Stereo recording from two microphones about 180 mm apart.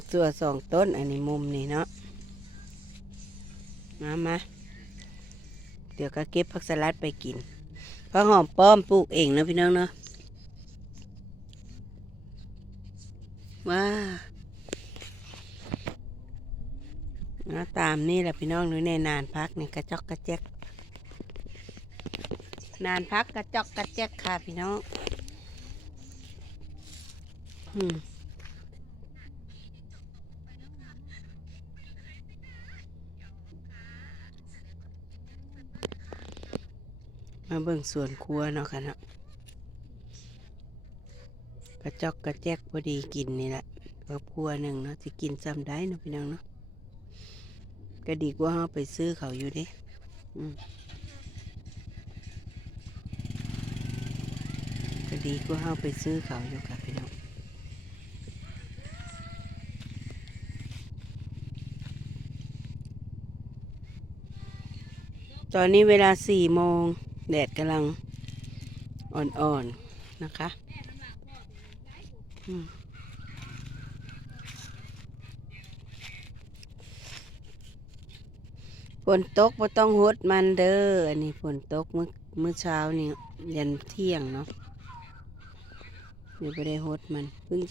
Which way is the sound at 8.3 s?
10° left (ahead or behind).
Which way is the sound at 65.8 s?
Centre (ahead or behind).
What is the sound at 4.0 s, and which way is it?
Speech, 15° right (ahead or behind).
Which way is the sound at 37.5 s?
5° right (ahead or behind).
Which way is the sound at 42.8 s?
5° left (ahead or behind).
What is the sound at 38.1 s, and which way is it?
Speech, 25° right (ahead or behind).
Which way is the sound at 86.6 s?
25° right (ahead or behind).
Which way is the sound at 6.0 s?
5° right (ahead or behind).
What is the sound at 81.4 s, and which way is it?
Speech, 25° right (ahead or behind).